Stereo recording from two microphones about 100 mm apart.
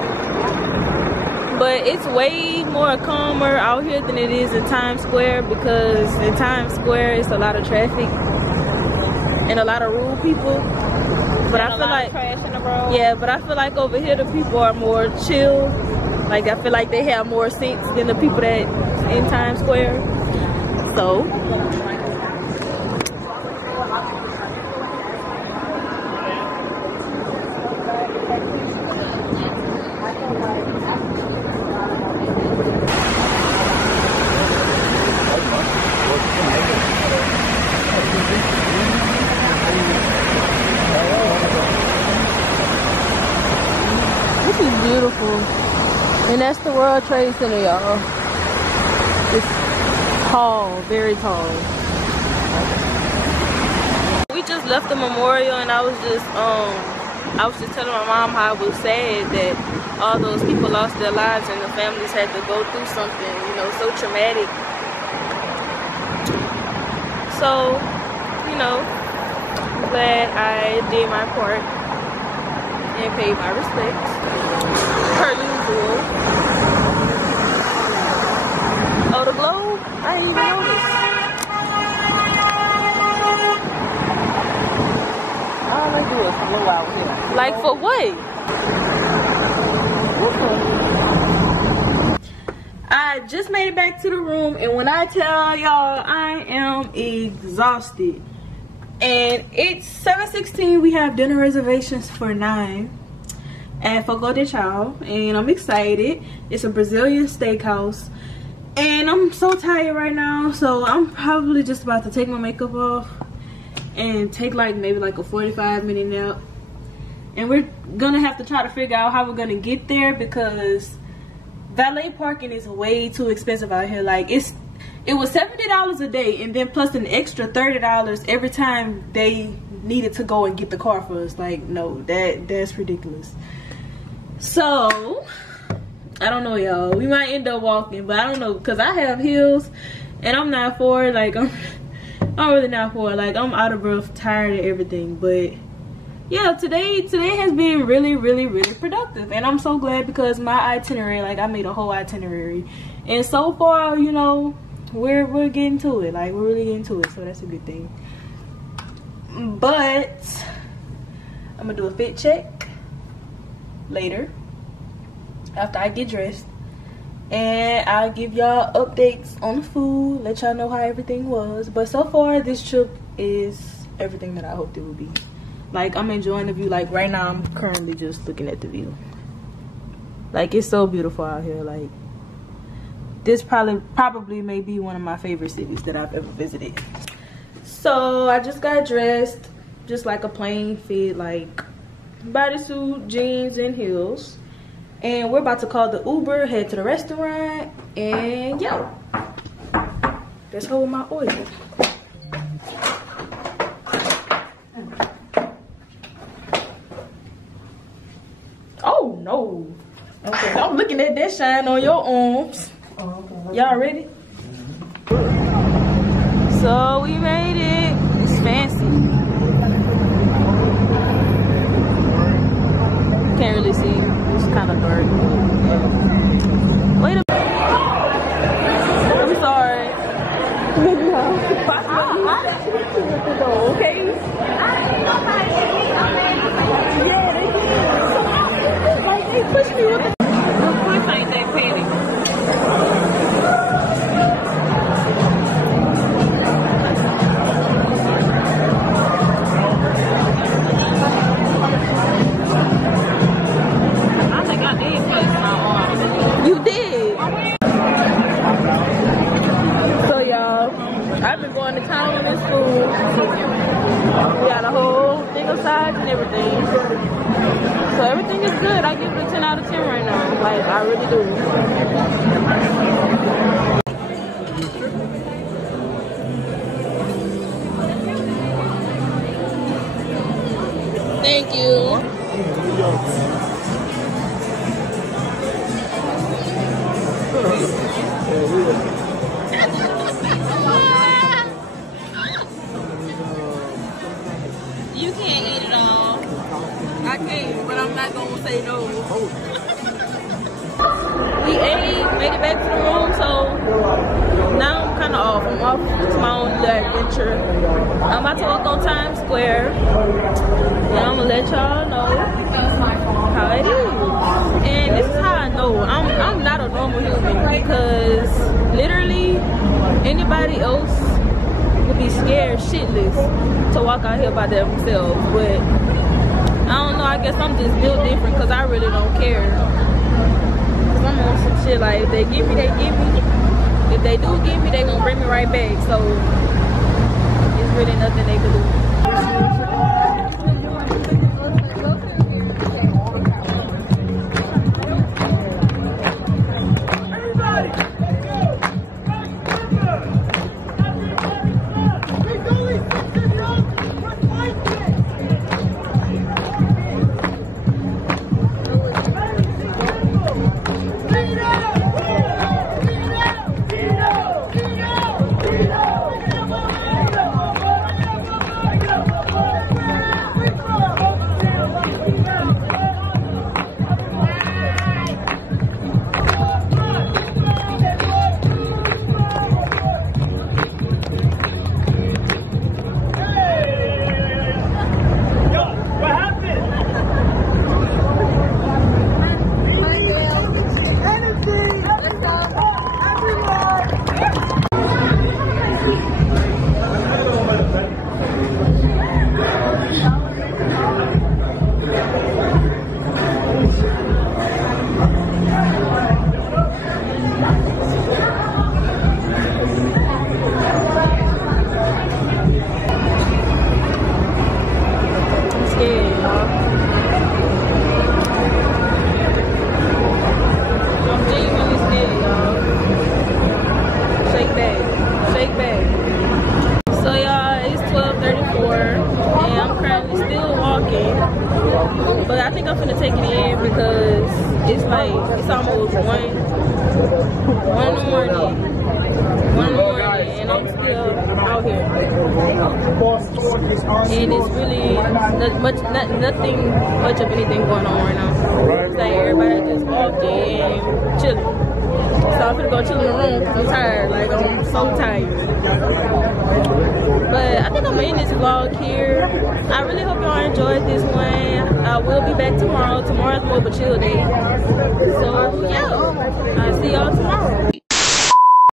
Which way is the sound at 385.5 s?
20° right (ahead or behind).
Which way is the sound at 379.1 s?
25° right (ahead or behind).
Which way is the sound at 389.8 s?
30° left (ahead or behind).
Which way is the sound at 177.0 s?
20° right (ahead or behind).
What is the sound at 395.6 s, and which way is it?
Chatter, 20° right (ahead or behind).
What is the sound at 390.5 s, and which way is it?
Vehicle, 30° right (ahead or behind).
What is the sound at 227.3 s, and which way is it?
Chatter, 20° right (ahead or behind).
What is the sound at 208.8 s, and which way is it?
Dog, 20° left (ahead or behind).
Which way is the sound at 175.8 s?
35° left (ahead or behind).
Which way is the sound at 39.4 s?
20° right (ahead or behind).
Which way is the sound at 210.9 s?
15° left (ahead or behind).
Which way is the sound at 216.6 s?
5° left (ahead or behind).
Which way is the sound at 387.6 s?
20° right (ahead or behind).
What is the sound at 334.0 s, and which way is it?
Speech, 5° right (ahead or behind).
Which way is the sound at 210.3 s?
15° left (ahead or behind).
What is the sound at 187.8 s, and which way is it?
Speech, centre (ahead or behind).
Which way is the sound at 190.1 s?
10° left (ahead or behind).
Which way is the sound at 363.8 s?
20° right (ahead or behind).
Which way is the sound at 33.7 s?
20° left (ahead or behind).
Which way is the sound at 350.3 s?
20° right (ahead or behind).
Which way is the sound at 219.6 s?
30° right (ahead or behind).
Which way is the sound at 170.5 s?
25° left (ahead or behind).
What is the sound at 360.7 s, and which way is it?
Music, 20° right (ahead or behind).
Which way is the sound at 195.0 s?
Centre (ahead or behind).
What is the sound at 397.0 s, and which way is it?
Chatter, 25° right (ahead or behind).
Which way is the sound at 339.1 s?
25° left (ahead or behind).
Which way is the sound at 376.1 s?
20° right (ahead or behind).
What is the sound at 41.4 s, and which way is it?
Pink noise, 20° right (ahead or behind).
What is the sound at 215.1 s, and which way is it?
Vehicle, 30° right (ahead or behind).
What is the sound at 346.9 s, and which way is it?
Music, 20° right (ahead or behind).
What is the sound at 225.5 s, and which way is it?
Vehicle, 30° right (ahead or behind).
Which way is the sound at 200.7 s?
15° right (ahead or behind).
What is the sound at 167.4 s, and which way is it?
Speech, 35° left (ahead or behind).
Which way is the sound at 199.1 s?
25° left (ahead or behind).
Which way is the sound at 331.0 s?
15° right (ahead or behind).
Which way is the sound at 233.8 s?
20° left (ahead or behind).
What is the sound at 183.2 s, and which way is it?
A woman's voice, 10° left (ahead or behind).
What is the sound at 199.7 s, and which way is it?
Cupboard open or close, 30° left (ahead or behind).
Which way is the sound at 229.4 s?
15° left (ahead or behind).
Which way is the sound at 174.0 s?
40° left (ahead or behind).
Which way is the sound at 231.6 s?
20° left (ahead or behind).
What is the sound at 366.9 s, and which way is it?
Music, 20° right (ahead or behind).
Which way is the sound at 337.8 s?
15° right (ahead or behind).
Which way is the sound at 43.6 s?
20° left (ahead or behind).